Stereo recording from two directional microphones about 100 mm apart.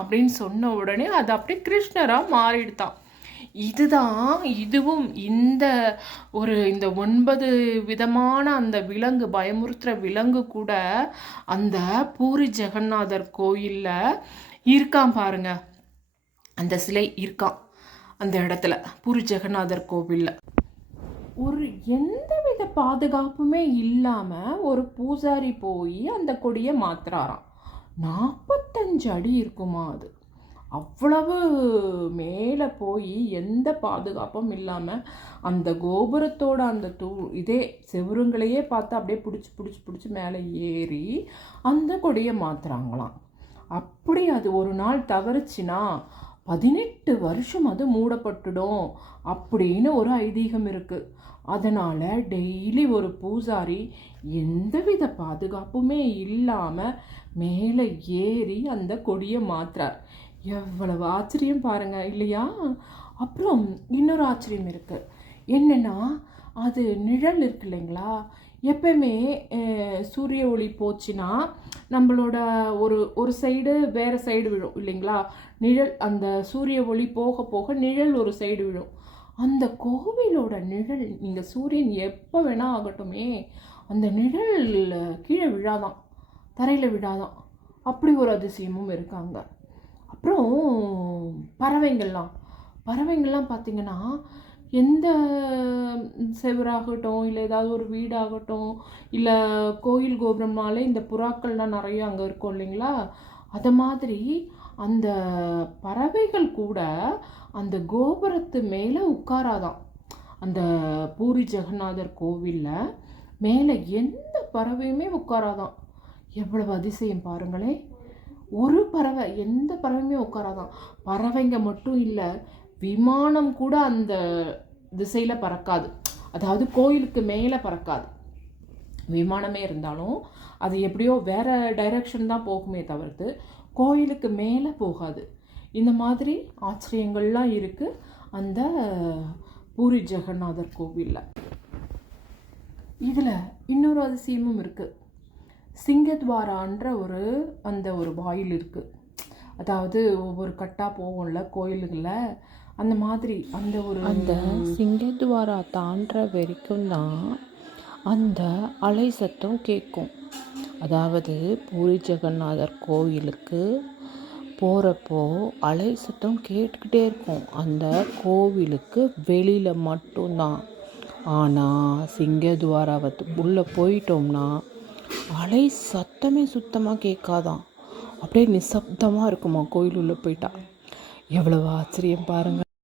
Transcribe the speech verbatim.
அப்படின்னு சொன்ன உடனே அது அப்படியே கிருஷ்ணராக மாறிடுதான். இதுதான் இதுவும் இந்த ஒரு இந்த ஒன்பது விதமான அந்த விலங்கு பயமுறுத்துகிற விலங்கு கூட அந்த பூரி ஜெகநாதர் கோயிலில் இருக்கான் பாருங்க. அந்த சிலை இருக்கான் அந்த இடத்துல பூரி ஜெகநாதர் கோவிலில். ஒரு எந்தவித பாதுகாப்புமே இல்லாமல் ஒரு பூசாரி போய் அந்த கொடியை மாத்துறாராம். நாற்பத்தஞ்சு அடி இருக்குமா அது. அவ்வளவு மேலே போய் எந்த பாதுகாப்பும் இல்லாமல் அந்த கோபுரத்தோட அந்த தூ இதே செவருங்களையே பார்த்து அப்படியே பிடிச்சி பிடிச்சி பிடிச்சி மேலே ஏறி அந்த கொடியை மாற்றுறாங்களாம். அப்படி அது ஒரு நாள் தவறுச்சுன்னா பதினெட்டு வருஷம் அது மூடப்பட்டுடும் அப்படின்னு ஒரு ஐதீகம் இருக்குது. அதனால் டெய்லி ஒரு பூசாரி எந்தவித பாதுகாப்புமே இல்லாமல் மேலே ஏறி அந்த கொடியை மாற்றுறார். எவ்வளவு ஆச்சரியம் பாருங்க இல்லையா? அப்புறம் இன்னொரு ஆச்சரியம் இருக்குது. என்னென்னா அது நிழல் இருக்கு இல்லைங்களா? எப்பவுமே சூரிய ஒளி போச்சுன்னா நம்மளோட ஒரு ஒரு சைடு வேறு சைடு விழும் இல்லைங்களா? நிழல் அந்த சூரிய ஒளி போக போக நிழல் ஒரு சைடு விழும். அந்த கோவிலோட நிழல் நீங்கள் சூரியன் எப்போ வேணால் ஆகட்டுமே அந்த நிழல் கீழே விழாதான், தரையில் விழாதான். அப்படி ஒரு அதிசயமும் இருக்காங்க. அப்புறம் பறவைங்கள்லாம் பறவைங்கள்லாம் பார்த்திங்கன்னா எந்த செவராகட்டும் இல்லை ஏதாவது ஒரு வீடாகட்டும் இல்லை கோயில் கோபுரம்னாலே இந்த புறாக்கள்லாம் நிறைய அங்கே இருக்கும் இல்லைங்களா? அதை மாதிரி அந்த பறவைகள் கூட அந்த கோபுரத்து மேலே உட்காராதான். அந்த பூரி ஜெகநாதர் கோவிலில் மேலே எந்த பறவையுமே உட்காராதான். எவ்வளவு அதிசயம் பாருங்களேன். ஒரு பறவை எந்த பறவையுமே உட்காராதான். பறவைங்க மட்டும் இல்லை, விமானம் கூட அந்த திசையில் பறக்காது. அதாவது கோயிலுக்கு மேலே பறக்காது. விமானமே இருந்தாலும் அது எப்படியோ வேறு டைரக்ஷன் தான் போகுமே தவிர்த்து கோயிலுக்கு மேலே போகாது. இந்த மாதிரி ஆச்சரியங்கள்லாம் இருக்குது அந்த பூரி ஜெகநாதர் கோவிலில். இதில் இன்னொரு அதிசயமும் இருக்குது. சிங்கத்வாரான்ற ஒரு அந்த ஒரு வாயில் இருக்குது. அதாவது ஒவ்வொரு கட்டாக போகும்ல கோயில்களில், அந்த மாதிரி அந்த ஒரு அந்த சிங்கத்வாரா தாண்டுற வரைக்கும் தான் அந்த அலை சத்தம் கேட்கும். அதாவது பூரி ஜெகநாதர் கோயிலுக்கு போகிறப்போ அலை சத்தம் கேட்டுக்கிட்டே இருக்கும். அந்த கோவிலுக்கு வெளியில் மட்டும்தான். ஆனால் சிங்கத்வாராவை உள்ளே போயிட்டோம்னா அலை சத்தமே சுத்தமாக கேட்காதான். அப்படியே நிசப்தமாக இருக்குமா கோயில் உள்ளே போயிட்டா. எவ்வளவு ஆச்சரியம் பாருங்கள்.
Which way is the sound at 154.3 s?
60° right (ahead or behind).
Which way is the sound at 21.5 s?
40° left (ahead or behind).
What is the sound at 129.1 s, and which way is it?
Speech, 45° left (ahead or behind).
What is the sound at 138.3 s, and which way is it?
A woman's voice, 45° left (ahead or behind).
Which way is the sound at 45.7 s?
35° left (ahead or behind).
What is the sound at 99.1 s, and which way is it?
A woman's voice, 40° left (ahead or behind).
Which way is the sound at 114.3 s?
35° left (ahead or behind).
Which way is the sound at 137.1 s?
30° left (ahead or behind).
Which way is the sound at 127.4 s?
60° left (ahead or behind).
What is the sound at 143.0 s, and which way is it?
A woman's voice, 35° left (ahead or behind).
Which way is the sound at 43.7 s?
25° left (ahead or behind).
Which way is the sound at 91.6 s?
40° left (ahead or behind).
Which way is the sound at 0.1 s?
20° left (ahead or behind).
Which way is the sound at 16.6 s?
10° left (ahead or behind).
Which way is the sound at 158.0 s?
60° right (ahead or behind).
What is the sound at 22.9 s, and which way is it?
Speech, 45° left (ahead or behind).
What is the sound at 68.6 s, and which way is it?
Speech, 40° left (ahead or behind).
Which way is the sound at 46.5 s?
40° left (ahead or behind).